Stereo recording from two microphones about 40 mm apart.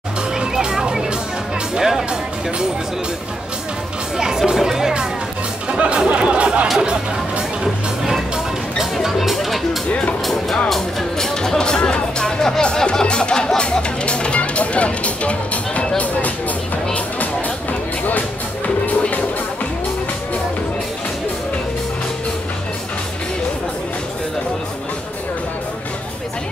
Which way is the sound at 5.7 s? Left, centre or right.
Right.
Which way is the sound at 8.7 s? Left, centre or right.
Centre.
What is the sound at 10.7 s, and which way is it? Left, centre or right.
Speech, centre.